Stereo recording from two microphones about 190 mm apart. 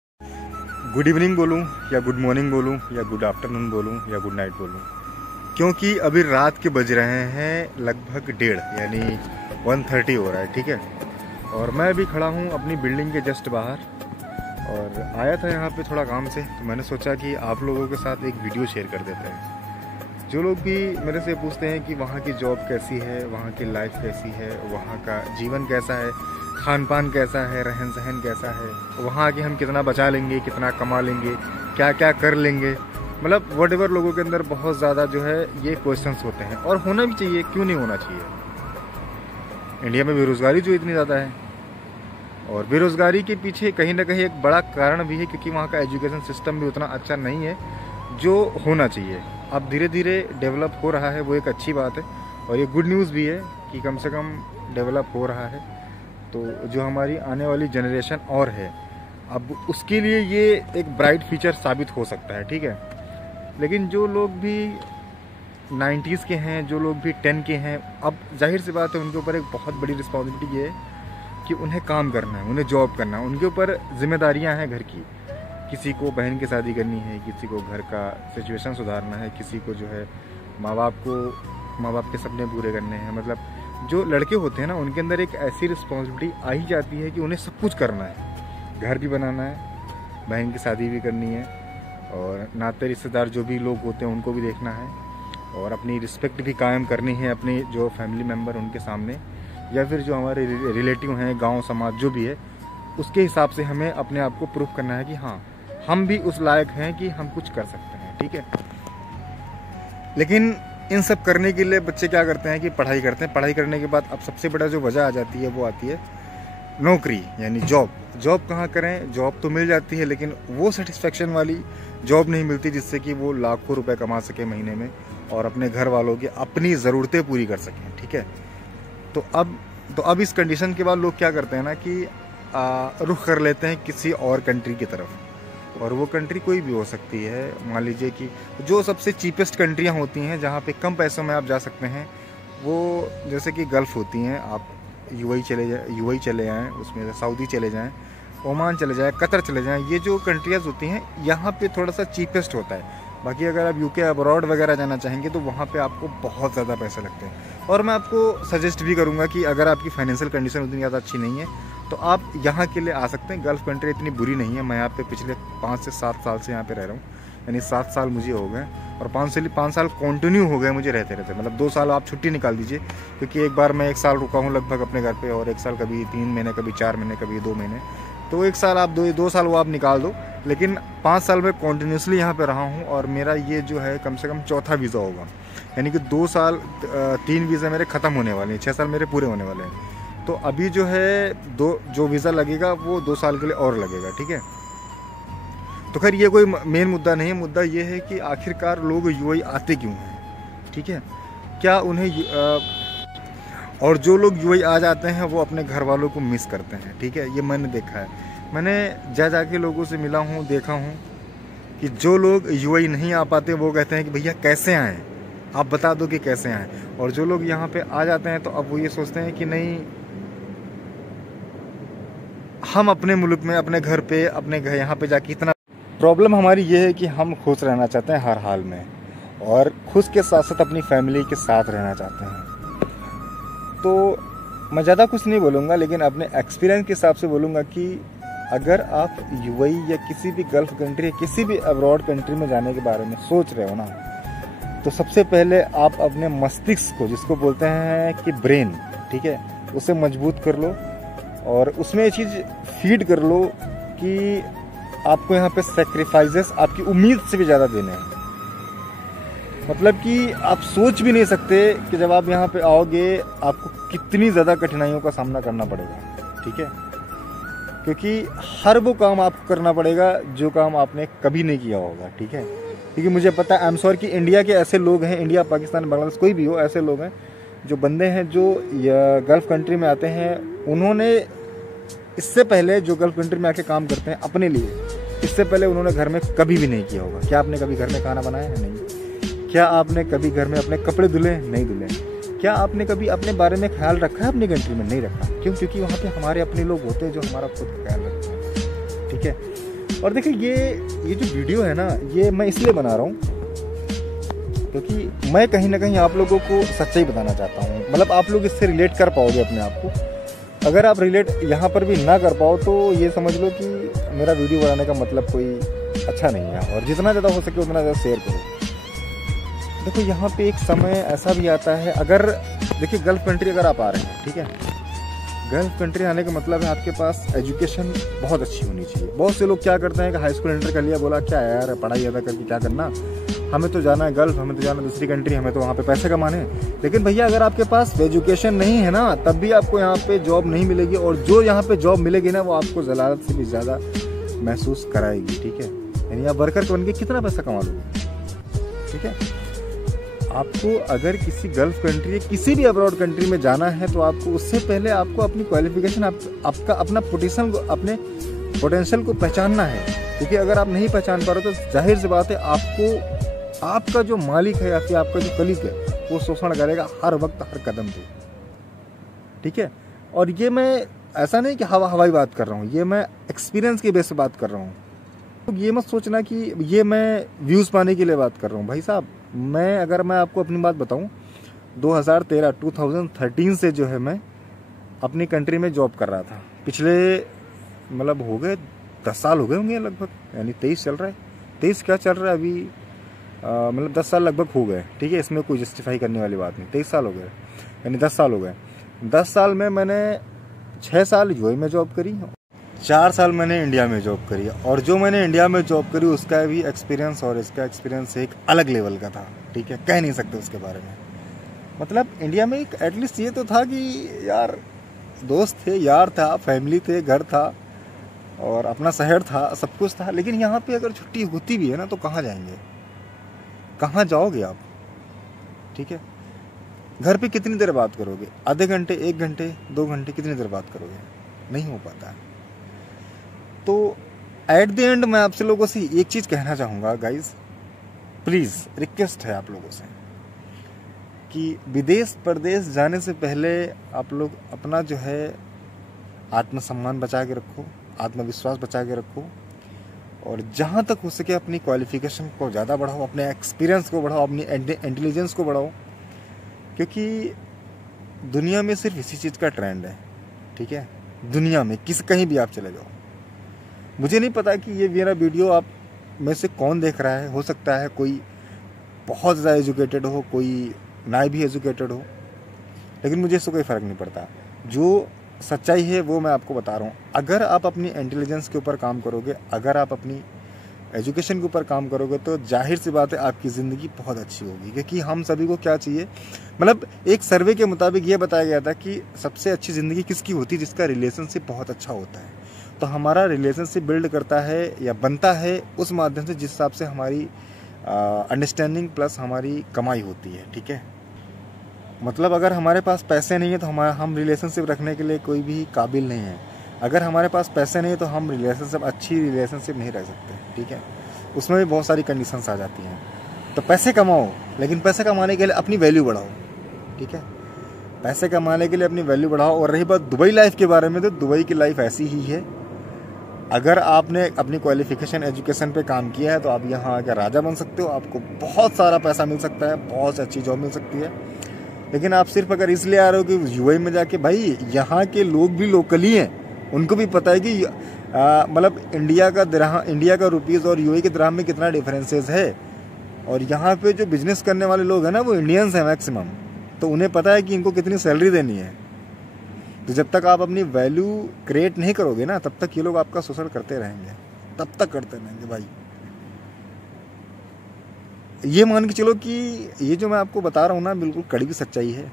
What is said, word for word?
Good evening बोलूं या good morning बोलूं या गुड आफ्टरनून बोलूं या गुड नाइट बोलूं, क्योंकि अभी रात के बज रहे हैं लगभग डेढ़ यानी वन थर्टी हो रहा है, ठीक है। और मैं अभी खड़ा हूं अपनी बिल्डिंग के जस्ट बाहर और आया था यहाँ पे थोड़ा काम से, तो मैंने सोचा कि आप लोगों के साथ एक वीडियो शेयर कर देते हैं। जो लोग भी मेरे से पूछते हैं कि वहाँ की जॉब कैसी है, वहाँ की लाइफ कैसी है, वहाँ का जीवन कैसा है, खान पान कैसा है, रहन सहन कैसा है, वहाँ आके हम कितना बचा लेंगे, कितना कमा लेंगे, क्या क्या कर लेंगे, मतलब वट एवर लोगों के अंदर बहुत ज़्यादा जो है ये क्वेश्चंस होते हैं। और होना भी चाहिए, क्यों नहीं होना चाहिए। इंडिया में बेरोज़गारी जो इतनी ज़्यादा है, और बेरोज़गारी के पीछे कहीं ना कहीं एक बड़ा कारण भी है क्योंकि वहाँ का एजुकेशन सिस्टम भी उतना अच्छा नहीं है जो होना चाहिए। अब धीरे धीरे डेवलप हो रहा है, वो एक अच्छी बात है और ये गुड न्यूज़ भी है कि कम से कम डेवलप हो रहा है। तो जो हमारी आने वाली जनरेशन और है, अब उसके लिए ये एक ब्राइट फ्यूचर साबित हो सकता है, ठीक है। लेकिन जो लोग भी नाइन्टीज़ के हैं, जो लोग भी टेन के हैं, अब जाहिर सी बात है उनके ऊपर एक बहुत बड़ी रिस्पॉन्सिबिलिटी ये है कि उन्हें काम करना है, उन्हें जॉब करना है, उनके ऊपर जिम्मेदारियां हैं घर की। किसी को बहन की शादी करनी है, किसी को घर का सिचुएशन सुधारना है, किसी को जो है माँ बाप को माँ बाप के सपने पूरे करने हैं। मतलब जो लड़के होते हैं ना, उनके अंदर एक ऐसी रिस्पॉन्सिबिलिटी आ ही जाती है कि उन्हें सब कुछ करना है, घर भी बनाना है, बहन की शादी भी करनी है, और नाते रिश्तेदार जो भी लोग होते हैं उनको भी देखना है, और अपनी रिस्पेक्ट भी कायम करनी है अपने जो फैमिली मेम्बर उनके सामने, या फिर जो हमारे रिलेटिव हैं, गांव समाज जो भी है, उसके हिसाब से हमें अपने आप को प्रूफ करना है कि हाँ हम भी उस लायक हैं कि हम कुछ कर सकते हैं, ठीक है। लेकिन इन सब करने के लिए बच्चे क्या करते हैं कि पढ़ाई करते हैं। पढ़ाई करने के बाद अब सबसे बड़ा जो वजह आ जाती है वो आती है नौकरी, यानी जॉब। जॉब कहाँ करें? जॉब तो मिल जाती है लेकिन वो सेटिस्फेक्शन वाली जॉब नहीं मिलती जिससे कि वो लाखों रुपए कमा सके महीने में और अपने घर वालों की अपनी ज़रूरतें पूरी कर सकें, ठीक है। तो अब तो अब इस कंडीशन के बाद लोग क्या करते हैं ना कि आ, रुख कर लेते हैं किसी और कंट्री की तरफ, और वो कंट्री कोई भी हो सकती है। मान लीजिए कि जो सबसे चीपेस्ट कंट्रियां होती हैं जहाँ पे कम पैसों में आप जा सकते हैं, वो जैसे कि गल्फ़ होती हैं, आप यूएई चले जाए यूएई चले जाएँ, उसमें सऊदी चले जाएँ, ओमान चले जाएँ, कतर चले जाएँ। ये जो कंट्रियाँ होती हैं यहाँ पे थोड़ा सा चीपेस्ट होता है। बाकी अगर आप यूके अब्रॉड वगैरह जाना चाहेंगे तो वहाँ पे आपको बहुत ज़्यादा पैसे लगते हैं। और मैं आपको सजेस्ट भी करूँगा कि अगर आपकी फाइनेंशियल कंडीशन उतनी ज़्यादा अच्छी नहीं है तो आप यहाँ के लिए आ सकते हैं। गल्फ़ कंट्री इतनी बुरी नहीं है। मैं यहाँ पे पिछले पाँच से सात साल से यहाँ पे रह रहा हूँ, यानी सात साल मुझे हो गए, और पाँच से पाँच साल कंटिन्यू हो गए मुझे रहते रहते। मतलब दो साल आप छुट्टी निकाल दीजिए, क्योंकि एक बार मैं एक साल रुका हूँ लगभग अपने घर पे, और एक साल कभी तीन महीने, कभी चार महीने, कभी दो महीने। तो एक साल आप दो दो साल वो आप निकाल दो, लेकिन पाँच साल में कॉन्टीन्यूसली यहाँ पे रहा हूँ, और मेरा ये जो है कम से कम चौथा वीज़ा होगा। यानी कि दो साल तीन वीज़ा मेरे ख़त्म होने वाले हैं, छः साल मेरे पूरे होने वाले हैं। तो अभी जो है दो जो वीज़ा लगेगा वो दो साल के लिए और लगेगा, ठीक है। तो खैर ये कोई मेन मुद्दा नहीं है। मुद्दा ये है कि आखिरकार लोग यूएई आते क्यों हैं, ठीक है। क्या उन्हें आ, और जो लोग यूएई आ जाते हैं वो अपने घर वालों को मिस करते हैं, ठीक है। ये मैंने देखा है, मैंने जा जा के लोगों से मिला हूँ, देखा हूँ कि जो लोग यूएई नहीं आ पाते वो कहते हैं कि भैया कैसे आएँ, आप बता दो कि कैसे आएँ। और जो लोग यहाँ पे आ जाते हैं तो अब वो ये सोचते हैं कि नहीं, हम अपने मुल्क में, अपने घर पे, अपने घर यहाँ पे जाके इतना। प्रॉब्लम हमारी ये है कि हम खुश रहना चाहते हैं हर हाल में, और खुश के साथ साथ अपनी फैमिली के साथ रहना चाहते हैं। तो मैं ज़्यादा कुछ नहीं बोलूँगा, लेकिन अपने एक्सपीरियंस के हिसाब से बोलूँगा कि अगर आप यूएई या किसी भी गल्फ़ कंट्री या किसी भी अब्रॉड कंट्री में जाने के बारे में सोच रहे हो ना, तो सबसे पहले आप अपने मस्तिष्क को, जिसको बोलते हैं कि ब्रेन, ठीक है, उसे मजबूत कर लो, और उसमें ये चीज़ फीड कर लो कि आपको यहाँ पे सेक्रीफाइसेस आपकी उम्मीद से भी ज़्यादा देने हैं। मतलब कि आप सोच भी नहीं सकते कि जब आप यहाँ पे आओगे आपको कितनी ज़्यादा कठिनाइयों का सामना करना पड़ेगा, ठीक है। क्योंकि हर वो काम आपको करना पड़ेगा जो काम आपने कभी नहीं किया होगा, ठीक है। क्योंकि मुझे पता है, आई एम श्योर कि इंडिया के ऐसे लोग हैं, इंडिया, पाकिस्तान, बांग्लादेश, कोई भी हो, ऐसे लोग हैं जो बंदे हैं जो गल्फ़ कंट्री में आते हैं, उन्होंने इससे पहले जो गल्फ कंट्री में आके काम करते हैं अपने लिए, इससे पहले उन्होंने घर में कभी भी नहीं किया होगा। क्या आपने कभी घर में खाना बनाया है? नहीं। क्या आपने कभी घर में अपने कपड़े धुले? नहीं धुले। क्या आपने कभी अपने बारे में ख्याल रखा है अपनी कंट्री में? नहीं रखा। क्यों? क्योंकि वहाँ पे हमारे अपने लोग होते हैं जो हमारा खुद का ख्याल रखते हैं। ठीक है। और देखिए ये ये जो वीडियो है ना, ये मैं इसलिए बना रहा हूँ क्योंकि मैं कहीं ना कहीं आप लोगों को सच्चाई बताना चाहता हूँ। मतलब आप लोग इससे रिलेट कर पाओगे अपने आप को। अगर आप रिलेट यहाँ पर भी ना कर पाओ तो ये समझ लो कि मेरा वीडियो बनाने का मतलब कोई अच्छा नहीं है। और जितना ज़्यादा हो सके उतना ज़्यादा शेयर करो। देखो यहाँ पे एक समय ऐसा भी आता है, अगर देखिए गल्फ कंट्री अगर आप आ रहे हैं, ठीक है, गल्फ कंट्री आने का मतलब है आपके पास एजुकेशन बहुत अच्छी होनी चाहिए। बहुत से लोग क्या करते हैं कि हाई स्कूल एंटर कर लिया, बोला क्या यार पढ़ाई ज़्यादा करके क्या करना, हमें तो जाना है गल्फ, हमें तो जाना दूसरी कंट्री, हमें तो वहाँ पे पैसे कमाने हैं। लेकिन भैया अगर आपके पास एजुकेशन नहीं है ना, तब भी आपको यहाँ पे जॉब नहीं मिलेगी। और जो यहाँ पे जॉब मिलेगी ना, वो आपको जलालत से भी ज़्यादा महसूस कराएगी। ठीक है, यानी आप वर्कर बन के कितना पैसा कमा लोगे? ठीक है। आपको अगर किसी गल्फ कंट्री, किसी भी अब्रॉड कंट्री में जाना है तो आपको उससे पहले आपको अपनी क्वालिफिकेशन, आप, आपका अपना पोटेंशियल को, अपने पोटेंशियल को पहचानना है। क्योंकि अगर आप नहीं पहचान पा रहे तो जाहिर सी बात है आपको आपका जो मालिक है या फिर आपका जो कलीग है वो शोषण करेगा हर वक्त, हर कदम पे। ठीक है। और ये मैं ऐसा नहीं कि हवा हवाई बात कर रहा हूँ, ये मैं एक्सपीरियंस के बेस पे बात कर रहा हूँ। तो ये मत सोचना कि ये मैं व्यूज़ पाने के लिए बात कर रहा हूँ। भाई साहब, मैं अगर मैं आपको अपनी बात बताऊँ, दो हज़ार तेरह दो हज़ार तेरह से जो है मैं अपनी कंट्री में जॉब कर रहा था। पिछले मतलब हो गए दस साल हो गए होंगे लगभग, यानी तेईस चल रहा है, तेईस क्या चल रहा है अभी, मतलब दस साल लगभग हो गए। ठीक है, इसमें कोई जस्टिफाई करने वाली बात नहीं। तेईस साल हो गए, यानी दस साल हो गए। दस साल में मैंने छः साल यूएई में जॉब करी, चार साल मैंने इंडिया में जॉब करी। और जो मैंने इंडिया में जॉब करी उसका भी एक्सपीरियंस और इसका एक्सपीरियंस एक अलग लेवल का था। ठीक है, कह नहीं सकते उसके बारे में। मतलब इंडिया में एक एटलीस्ट ये तो था कि यार दोस्त थे, यार था, फैमिली थे, घर था और अपना शहर था, सब कुछ था। लेकिन यहाँ पे अगर छुट्टी होती भी है ना तो कहाँ जाएंगे, कहाँ जाओगे आप? ठीक है, घर पे कितनी देर बात करोगे? आधे घंटे, एक घंटे, दो घंटे, कितनी देर बात करोगे? नहीं हो पाता है। तो एट द एंड मैं आपसे लोगों से एक चीज़ कहना चाहूँगा गाइज, प्लीज़ रिक्वेस्ट है आप लोगों से कि विदेश प्रदेश जाने से पहले आप लोग अपना जो है आत्मसम्मान बचा के रखो, आत्मविश्वास बचा के रखो। और जहाँ तक हो सके अपनी क्वालिफिकेशन को ज़्यादा बढ़ाओ, अपने एक्सपीरियंस को बढ़ाओ, अपनी इंटेलिजेंस को बढ़ाओ। क्योंकि दुनिया में सिर्फ इसी चीज़ का ट्रेंड है। ठीक है, दुनिया में किस कहीं भी आप चले जाओ। मुझे नहीं पता कि ये मेरा वीडियो आप में से कौन देख रहा है। हो सकता है कोई बहुत ज़्यादा एजुकेटेड हो, कोई ना भी एजुकेटेड हो, लेकिन मुझे इससे कोई फ़र्क नहीं पड़ता। जो सच्चाई है वो मैं आपको बता रहा हूँ। अगर आप अपनी इंटेलिजेंस के ऊपर काम करोगे, अगर आप अपनी एजुकेशन के ऊपर काम करोगे तो जाहिर सी बात है आपकी ज़िंदगी बहुत अच्छी होगी। क्योंकि हम सभी को क्या चाहिए, मतलब एक सर्वे के मुताबिक ये बताया गया था कि सबसे अच्छी ज़िंदगी किसकी होती है? जिसका रिलेशनशिप बहुत अच्छा होता है। तो हमारा रिलेशनशिप बिल्ड करता है या बनता है उस माध्यम से जिस हिसाब से हमारी अंडरस्टैंडिंग प्लस हमारी कमाई होती है। ठीक है, मतलब अगर हमारे पास पैसे नहीं है तो हमारा हम रिलेशनशिप रखने के लिए कोई भी काबिल नहीं है। अगर हमारे पास पैसे नहीं है तो हम रिलेशनशिप अच्छी रिलेशनशिप नहीं रख सकते। ठीक है, उसमें भी बहुत सारी कंडीशंस आ जाती हैं। तो पैसे कमाओ, लेकिन पैसे कमाने के लिए अपनी वैल्यू बढ़ाओ। ठीक है, पैसे कमाने के लिए अपनी वैल्यू बढ़ाओ। और रही बात दुबई लाइफ के बारे में, तो दुबई की लाइफ ऐसी ही है। अगर आपने अपनी क्वालिफिकेशन एजुकेशन पे काम किया है तो आप यहाँ आकर राजा बन सकते हो। आपको बहुत सारा पैसा मिल सकता है, बहुत अच्छी जॉब मिल सकती है। लेकिन आप सिर्फ अगर इसलिए आ रहे हो कि यूएई में जाके, भाई यहाँ के लोग भी लोकली हैं, उनको भी पता है कि मतलब इंडिया का दिरहम, इंडिया का रुपीज़ और यूएई के दिरहम में कितना डिफरेंसेस है। और यहाँ पे जो बिजनेस करने वाले लोग हैं ना वो इंडियंस हैं मैक्सिमम। तो उन्हें पता है कि इनको कितनी सैलरी देनी है। तो जब तक आप अपनी वैल्यू क्रिएट नहीं करोगे ना, तब तक ये लोग आपका शोषण करते रहेंगे, तब तक करते रहेंगे भाई। ये मान के चलो कि ये जो मैं आपको बता रहा हूँ ना, बिल्कुल कड़वी सच्चाई है।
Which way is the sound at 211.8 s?
Centre (ahead or behind).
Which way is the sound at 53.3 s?
Centre (ahead or behind).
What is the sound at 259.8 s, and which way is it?
Speech, 5° right (ahead or behind).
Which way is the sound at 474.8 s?
10° left (ahead or behind).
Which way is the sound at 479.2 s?
Centre (ahead or behind).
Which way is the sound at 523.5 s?
5° right (ahead or behind).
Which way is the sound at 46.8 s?
5° right (ahead or behind).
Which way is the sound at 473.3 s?
Centre (ahead or behind).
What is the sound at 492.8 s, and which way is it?
Speech, 5° left (ahead or behind).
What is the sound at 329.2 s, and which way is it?
Speech, centre (ahead or behind).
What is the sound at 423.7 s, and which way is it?
Speech, centre (ahead or behind).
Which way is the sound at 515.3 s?
5° right (ahead or behind).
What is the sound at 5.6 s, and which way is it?
Speech, centre (ahead or behind).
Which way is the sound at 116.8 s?
Centre (ahead or behind).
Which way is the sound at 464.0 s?
5° right (ahead or behind).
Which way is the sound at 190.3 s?
Centre (ahead or behind).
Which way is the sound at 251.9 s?
5° right (ahead or behind).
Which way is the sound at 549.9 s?
5° right (ahead or behind).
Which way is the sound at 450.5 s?
5° right (ahead or behind).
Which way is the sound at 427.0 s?
Centre (ahead or behind).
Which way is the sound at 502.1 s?
Centre (ahead or behind).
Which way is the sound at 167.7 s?
Centre (ahead or behind).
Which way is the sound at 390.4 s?
15° right (ahead or behind).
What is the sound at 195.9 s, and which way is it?
Speech, centre (ahead or behind).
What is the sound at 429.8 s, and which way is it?
Speech, 10° left (ahead or behind).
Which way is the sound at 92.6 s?
Centre (ahead or behind).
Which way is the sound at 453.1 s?
5° right (ahead or behind).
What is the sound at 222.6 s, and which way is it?
Speech, centre (ahead or behind).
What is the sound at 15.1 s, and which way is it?
Speech, 10° right (ahead or behind).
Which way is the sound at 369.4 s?
5° right (ahead or behind).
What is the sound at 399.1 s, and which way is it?
Speech, 10° right (ahead or behind).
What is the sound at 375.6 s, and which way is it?
Speech, centre (ahead or behind).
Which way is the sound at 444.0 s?
10° left (ahead or behind).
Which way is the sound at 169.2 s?
Centre (ahead or behind).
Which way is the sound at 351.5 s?
Centre (ahead or behind).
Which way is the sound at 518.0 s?
5° right (ahead or behind).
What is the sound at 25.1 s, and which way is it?
A man's voice, centre (ahead or behind).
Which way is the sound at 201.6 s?
5° right (ahead or behind).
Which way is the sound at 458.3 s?
5° right (ahead or behind).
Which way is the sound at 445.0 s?
Centre (ahead or behind).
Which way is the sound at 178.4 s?
Centre (ahead or behind).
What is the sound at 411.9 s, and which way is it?
Speech, 10° right (ahead or behind).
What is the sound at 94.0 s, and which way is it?
Speech, centre (ahead or behind).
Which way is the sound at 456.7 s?
10° right (ahead or behind).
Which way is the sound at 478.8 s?
10° left (ahead or behind).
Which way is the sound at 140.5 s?
5° right (ahead or behind).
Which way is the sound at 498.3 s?
5° right (ahead or behind).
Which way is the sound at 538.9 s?
5° right (ahead or behind).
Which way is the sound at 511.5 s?
Centre (ahead or behind).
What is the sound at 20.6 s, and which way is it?
Speech, 15° right (ahead or behind).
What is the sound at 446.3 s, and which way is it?
Speech, 5° left (ahead or behind).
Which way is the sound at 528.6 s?
Centre (ahead or behind).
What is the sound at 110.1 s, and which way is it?
Speech, centre (ahead or behind).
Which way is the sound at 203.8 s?
Centre (ahead or behind).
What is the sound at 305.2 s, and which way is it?
Speech, 5° right (ahead or behind).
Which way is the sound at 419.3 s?
10° left (ahead or behind).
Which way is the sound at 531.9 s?
10° right (ahead or behind).